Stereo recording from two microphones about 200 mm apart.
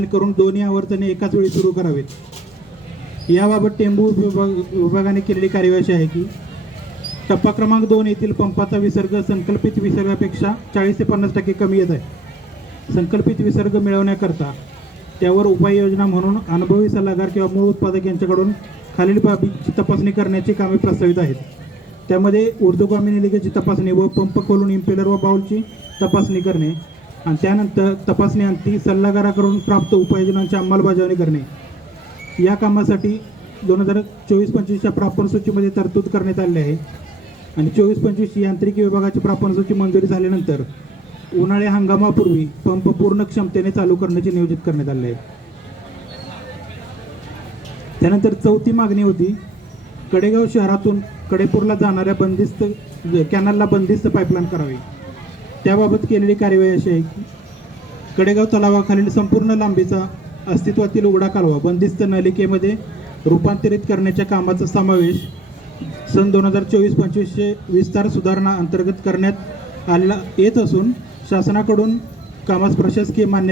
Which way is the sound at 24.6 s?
55° left (ahead or behind).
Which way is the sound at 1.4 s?
35° left (ahead or behind).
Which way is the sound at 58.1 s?
60° left (ahead or behind).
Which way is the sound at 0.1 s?
60° left (ahead or behind).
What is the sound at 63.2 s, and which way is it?
Speech, 50° left (ahead or behind).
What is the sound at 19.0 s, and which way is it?
Speech, 55° left (ahead or behind).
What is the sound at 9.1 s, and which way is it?
Speech, 45° left (ahead or behind).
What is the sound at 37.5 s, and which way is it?
A man's voice, 55° left (ahead or behind).